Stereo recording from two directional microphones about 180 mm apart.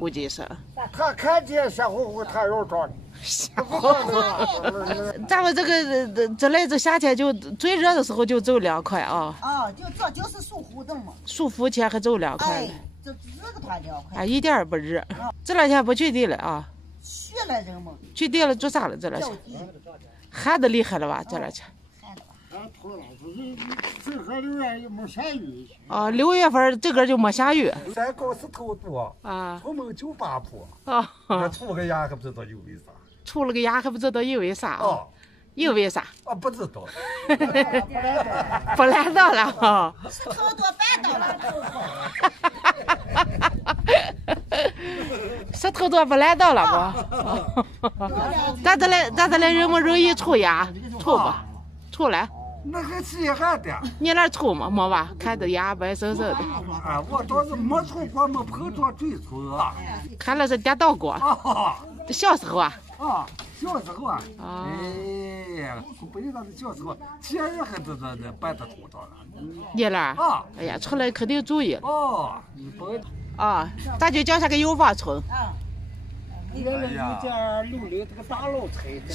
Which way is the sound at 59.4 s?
5° left (ahead or behind).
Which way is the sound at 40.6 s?
50° right (ahead or behind).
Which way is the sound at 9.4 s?
15° right (ahead or behind).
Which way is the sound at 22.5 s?
55° left (ahead or behind).